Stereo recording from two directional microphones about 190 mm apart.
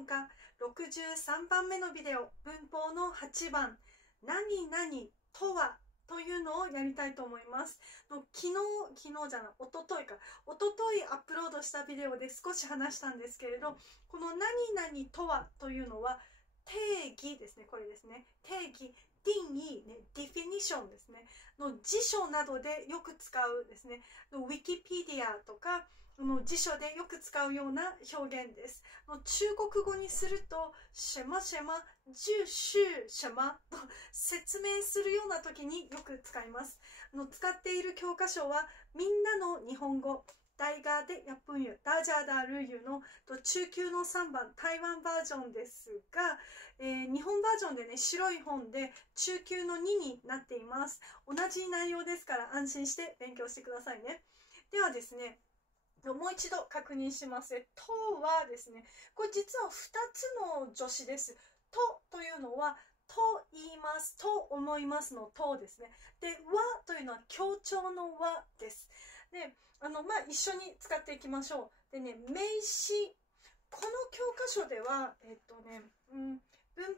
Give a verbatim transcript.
ろくじゅうさんばんめのビデオ、文法のはちばん、何々とはというのをやりたいと思います。の昨日、昨日じゃない、おとといか、おとといアップロードしたビデオで少し話したんですけれど、この何々とはというのは定義ですね。これですね。定義、定義、ね、ディフィニションですね。の辞書などでよく使うですね。のウィキペディアとか、の辞書でよく使うような表現です。の中国語にすると、什么什么、就是什么と説明するような時によく使います。の使っている教科書は、みんなの日本語、大河でやっぷんゆ、ダジャダルユの中級のさんばん、台湾バージョンですが、えー、日本バージョンでね、白い本で中級のにになっています。同じ内容ですから安心して勉強してくださいね。ではですね、もう一度確認します。とはですね、これ実はふたつの助詞です。とというのは、と言います、と思いますのとですね。で、はというのは強調のはです。で、あの、まあ、一緒に使っていきましょう。でね、名詞。この教科書では、えっとね、うん、文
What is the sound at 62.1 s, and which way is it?
Speech, 20° left (ahead or behind).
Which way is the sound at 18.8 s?
20° left (ahead or behind).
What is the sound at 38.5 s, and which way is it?
Speech, 20° left (ahead or behind).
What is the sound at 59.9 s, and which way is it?
Speech, 20° left (ahead or behind).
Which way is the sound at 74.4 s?
20° left (ahead or behind).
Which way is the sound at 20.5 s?
20° left (ahead or behind).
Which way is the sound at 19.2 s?
20° left (ahead or behind).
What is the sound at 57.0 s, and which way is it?
Speech, 20° left (ahead or behind).